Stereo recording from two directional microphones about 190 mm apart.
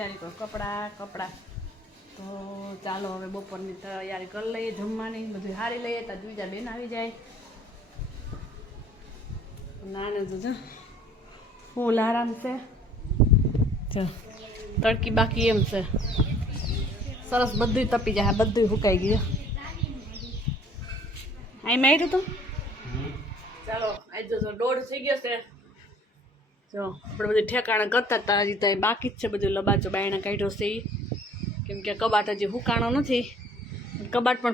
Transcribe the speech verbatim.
તૈયારી કરો કપડાં કપડાં તો ચાલો હવે બપોરની તૈયારી કરી લઈએ જમવાની બધું હારી લઈએ ત્યાં બીજા બેન આવી જાય નાને તો જો ફૂલ આરામ છે જો તડકી બાકી એમ છે સરસ બધું તપી જાય બધું સુકાઈ ગયું અહીં મેં આવ્યું તું ચાલો આજ જો દોઢ થઈ ગયો છે જો આપણે બધું ઠેકાણા કરતા હતા હજી તો બાકી જ છે બધું લબાચો બાયણા કાઢ્યો છે એ કેમ કે કબાટ હજી હુકાણો નથી કબાટ પણ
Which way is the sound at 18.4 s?
15° left (ahead or behind).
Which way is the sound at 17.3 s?
10° right (ahead or behind).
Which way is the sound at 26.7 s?
15° right (ahead or behind).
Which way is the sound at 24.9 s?
15° right (ahead or behind).